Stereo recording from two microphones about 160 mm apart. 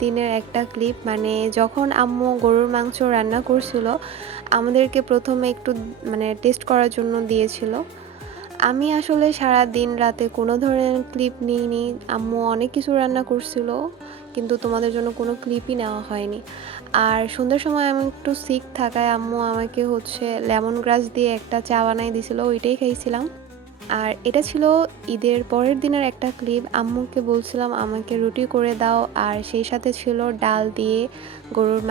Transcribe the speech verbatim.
দিনের একটা ক্লিপ। মানে যখন আম্মু গরুর মাংস রান্না করছিল আমাদেরকে প্রথমে একটু মানে টেস্ট করার জন্য দিয়েছিল। আমি আসলে সারা দিন রাতে কোনো ধরনের ক্লিপ নিইনি। আম্মু অনেক কিছু রান্না করছিল কিন্তু তোমাদের জন্য কোনো ক্লিপই নেওয়া হয়নি। আর সন্ধ্যার সময় আমি একটু সিক থাকায় আম্মু আমাকে হচ্ছে লেমন গ্রাস দিয়ে একটা চা বানাই দিয়েছিল, ওইটাই খাইছিলাম। আর এটা ছিল ঈদের পরের দিনের একটা ক্লিপ। আম্মুকে বলছিলাম আমাকে রুটি করে দাও, আর সেই সাথে ছিল ডাল দিয়ে গরুর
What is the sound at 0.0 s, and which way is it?
Speech, 40° right (ahead or behind).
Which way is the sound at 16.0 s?
35° right (ahead or behind).